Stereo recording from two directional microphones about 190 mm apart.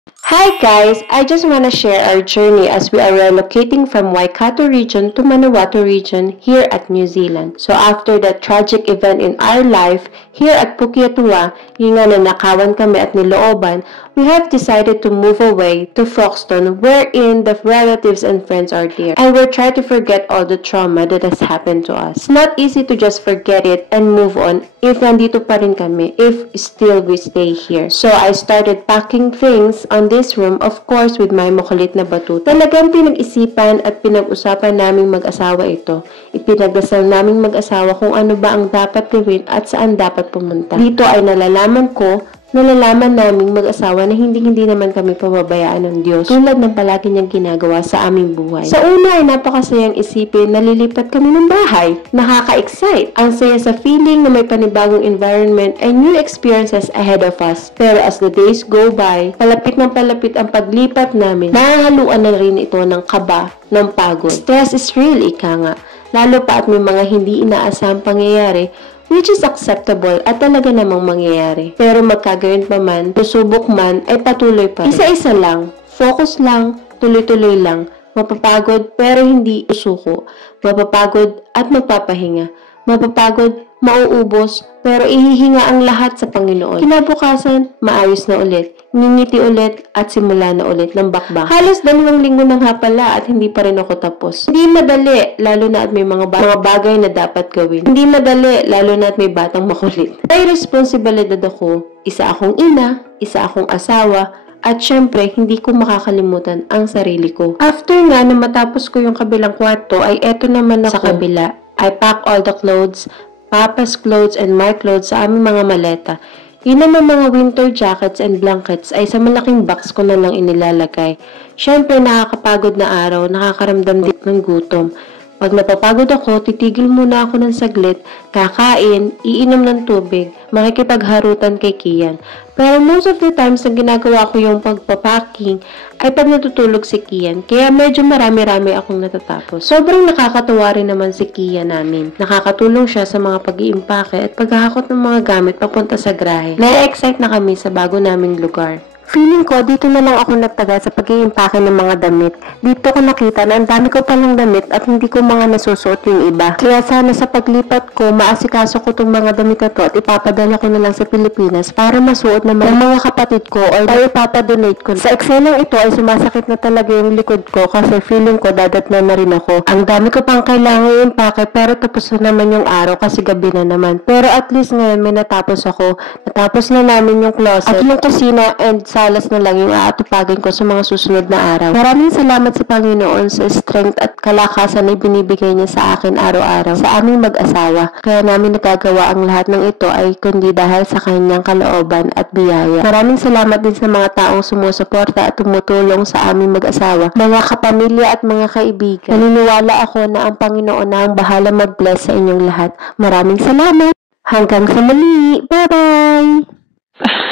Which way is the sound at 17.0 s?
35° left (ahead or behind).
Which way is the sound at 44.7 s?
35° left (ahead or behind).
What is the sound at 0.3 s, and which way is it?
A woman's voice, 35° left (ahead or behind).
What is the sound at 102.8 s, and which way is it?
Speech, 45° left (ahead or behind).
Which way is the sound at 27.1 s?
35° left (ahead or behind).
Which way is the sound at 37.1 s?
35° left (ahead or behind).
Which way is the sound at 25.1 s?
30° left (ahead or behind).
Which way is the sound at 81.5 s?
45° left (ahead or behind).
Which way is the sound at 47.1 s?
40° left (ahead or behind).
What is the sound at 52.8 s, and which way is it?
Speech, 40° left (ahead or behind).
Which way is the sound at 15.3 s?
35° left (ahead or behind).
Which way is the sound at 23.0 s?
35° left (ahead or behind).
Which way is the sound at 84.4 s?
40° left (ahead or behind).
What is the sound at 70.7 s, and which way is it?
Speech, 40° left (ahead or behind).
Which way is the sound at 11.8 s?
40° left (ahead or behind).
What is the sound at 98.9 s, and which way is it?
Speech, 45° left (ahead or behind).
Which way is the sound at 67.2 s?
45° left (ahead or behind).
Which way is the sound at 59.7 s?
45° left (ahead or behind).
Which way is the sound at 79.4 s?
40° left (ahead or behind).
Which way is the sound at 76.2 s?
40° left (ahead or behind).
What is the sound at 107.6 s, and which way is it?
Speech, 25° left (ahead or behind).